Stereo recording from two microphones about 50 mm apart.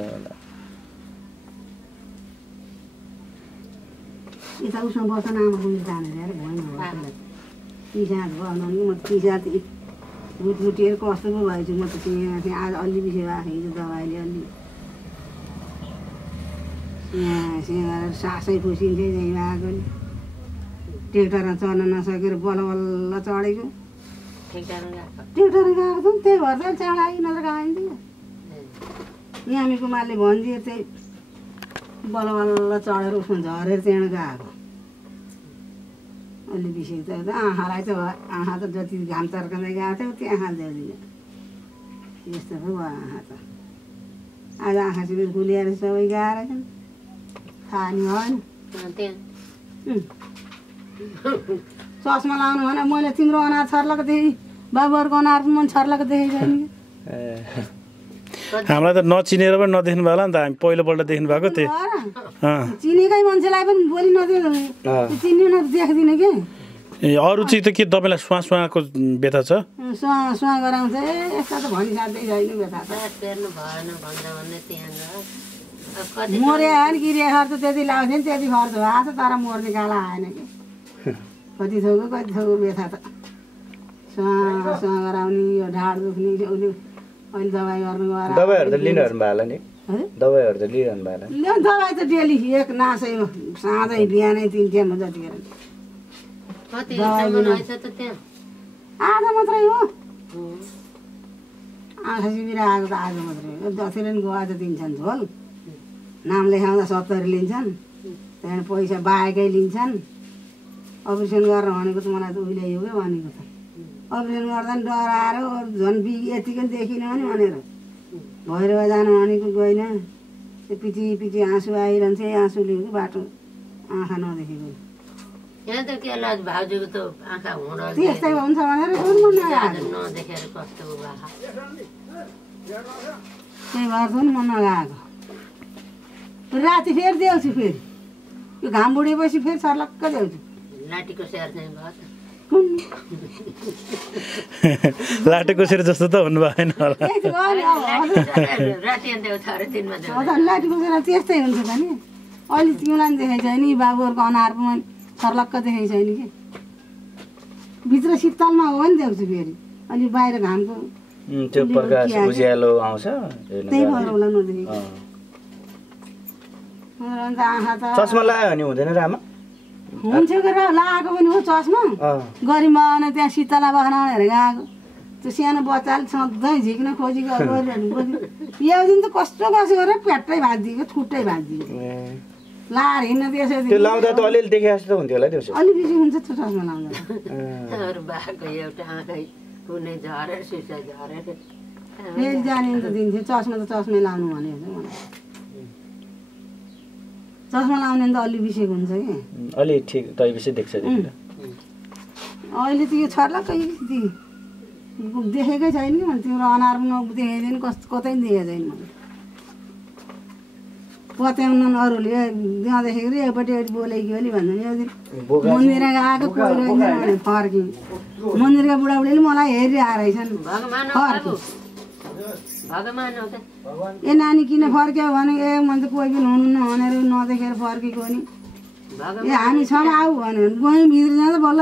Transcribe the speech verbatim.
Isa usang bosa nama kung sana dari bukan apa. Isa tu orang ni mut isa tu mut mutir kos tu buat cuma tu ni ada alih bisa itu dah alih alih. Ya, saya sahai pusing saya ni bagun. Tractor चलाउन नसकेर बल बल चढेको tractor गएको थियौँ त्यही भएर चाहिँ चढाइ नत्र गाइन्थ्यो यहाँ कुमारले भनिदिए चाहिँ बल बल चढेर उसमा झरेर चाहिँ गएको अलि बिसेको त आँखालाई चाहिँ आँखा त जति घाम चर्काउँदै गएको थियो त्यो आँखा जोडियो यस्तो पो भयो आँखा त आज आँखा चाहिँ गुलिएर सबै गएर छन् थाहा नि भएन चस्मा लाउनु भने मैले तिम्रो अनार छर्लको देखेँ बाबुहरूको अनार मन छर्लको देखेँ नि हामीलाई त नचिनेर पनि नदेख्नु भयो होला नि त हामी पहिलोपल्ट देख्नु भएको थिएँ चिनेकै मान्छेलाई पनि बोली नदेख्नु चिन्नु नदेख्दिनँ कि ए अरू चाहिँ त के तपाईँलाई सुवा सुवाको व्यथा छ सुवा सुवा गराउँछ ए यस्ता त भनिसाध्दै छैन व्यथा त फेर्नु भएन भन्दा भन्ने त्यहाँ मरे आयो नि गिरे खर्च त्यति लाग्थ्यो नि त्यति खर्च भएको छ तर मर्ने गाला आएन कि कति थोको कति थोको व्यथा त सुवा सुवा गराउने यो ढाड दुख्ने उसले अहिले दबाई गर्नु गएर दबाईहरू त लिनुहुनु भयो होला नि दबाईहरू त लिइरहनु भयो होला दबाई त डेली एक नासैमा साँझै बिहानै तिन टाइममा जतिखेर आज मात्रै हो आँखा शिविर आएको त आज मात्रै हो जतिले पनि गएर त दिन्छन् झोल नाम लेखाउँदा सत्तरी लिन्छन् त्यहाँदेखि पैसा बाहेकै लिन्छन् अपरेसन गरेर भनेको त मलाई त उहिले हो क्या भनेको त अपरेसन गर्दा पनि डराएर झन् बि यतिकै देखिनँ नि भनेर भैरव जानु भनेको गएन त्यो पछि पछि आँसु आइरहन्छ आँसुले हो कि बाटो आँखा नदेखेको यहाँ त के लाग्छ भाउजूको त आँखा हुन त्यस्तै हुन्छ भनेर नदेखेर कस्तो त्यही भएर त नि म नगएको राति फेरि देउँछु फेरि यो घाम बुढेपछि फेरि सर्लक्क देउँछु लाटीको स्याहार चाहिँ भयो लाटेको सेर जस्तो त हुनु भएन होला लाटेको सेर त्यस्तै हुन्छ त नि अहिले तिमीलाई देखेको छैन नि बाबुहरूको अनुहार पनि सर्लक्क देखेको छैन कि भित्र शीतलमा हो नि देख्छु फेरि अलि बाहिर घामको त्यो प्रकाश उज्यालो आउँछ त्यही भएर होला नदेखेको आँखा त चस्मा लगायो भने हुँदैन र आमा हुन्छ गरेर लगाएको पनि हो चस्मा गरिब आउने त्यहाँ शीतला बस्न भनेर गएको त्यो सानो बच्चाले सधैँ झिक्न खोजेको यो दिन त कस्तो कसो गरेर प्याट्टै भाँचिदिएको छुट्टै भाँचिदिएको लाएर हिँड्न त्यसो त्यो लाउँदा त अलिअलि देखे जस्तो हुन्थ्यो होला त्यो अलि बेसी हुन्छ त्यो चस्मा लाउँदा एउटा आँखै कुनै झरेर सिसा झरेर फेरि जाने त दिन्थ्यो चस्मा त चस्मै लाउनु भनेको मलाई चस्मा लाउने त अलि बिसेको हुन्छ कि अलि ठिक तै बिसे देख्छ अहिले त यो छर्लक्क देखेकै छैन कि भने तिम्रो अनुहार पनि देखेको छैन कस्तो कतै देखेको छैन मैले पत्याउन अरूले नदेखेको रे एकपट्टि बोलेको अलि भन्दा नि मन्दिर गएको कोही रहेछ भने फर्क्यौँ मन्दिरका बुढाबुढीले मलाई हेरिरहेको रहेछन् फर्क्यौँ ए नानी किन फर्क्यो भने ए मैले त कोही पनि हुनुहुन्न भनेर नदेखेर फर्केको नि ए हामी छौँ आऊ भन्यो भने गयौँ भित्र जाँदा बल्ल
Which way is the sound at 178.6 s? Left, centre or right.
Centre.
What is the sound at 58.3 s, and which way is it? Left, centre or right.
Speech, centre.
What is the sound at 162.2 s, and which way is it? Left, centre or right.
Speech, centre.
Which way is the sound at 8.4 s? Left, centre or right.
Centre.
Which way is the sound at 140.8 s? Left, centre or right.
Centre.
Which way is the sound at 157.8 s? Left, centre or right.
Centre.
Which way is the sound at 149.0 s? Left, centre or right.
Centre.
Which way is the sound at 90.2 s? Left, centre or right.
Left.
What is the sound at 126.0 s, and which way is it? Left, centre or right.
Speech, left.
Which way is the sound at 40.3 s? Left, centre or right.
Centre.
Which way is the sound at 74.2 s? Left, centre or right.
Left.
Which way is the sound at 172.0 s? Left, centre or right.
Centre.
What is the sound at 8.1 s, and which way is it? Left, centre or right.
A man's voice, centre.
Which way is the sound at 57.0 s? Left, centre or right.
Centre.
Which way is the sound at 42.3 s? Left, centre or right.
Centre.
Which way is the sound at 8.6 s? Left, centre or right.
Centre.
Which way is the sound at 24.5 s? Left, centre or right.
Left.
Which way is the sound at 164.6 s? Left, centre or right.
Centre.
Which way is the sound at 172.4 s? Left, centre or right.
Centre.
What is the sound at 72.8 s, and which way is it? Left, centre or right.
Speech, centre.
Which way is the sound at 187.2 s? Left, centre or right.
Centre.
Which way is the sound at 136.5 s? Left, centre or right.
Centre.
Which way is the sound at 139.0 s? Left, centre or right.
Centre.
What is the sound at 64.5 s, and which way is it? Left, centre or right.
Speech, left.